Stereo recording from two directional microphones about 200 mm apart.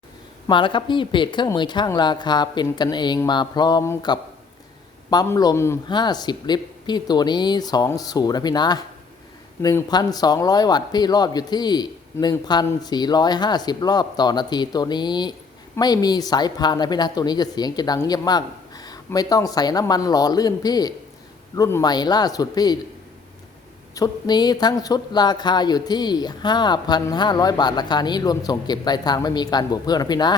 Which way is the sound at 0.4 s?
25° left (ahead or behind).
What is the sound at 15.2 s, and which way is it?
Speech, 20° left (ahead or behind).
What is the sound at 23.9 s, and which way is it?
Speech, 20° left (ahead or behind).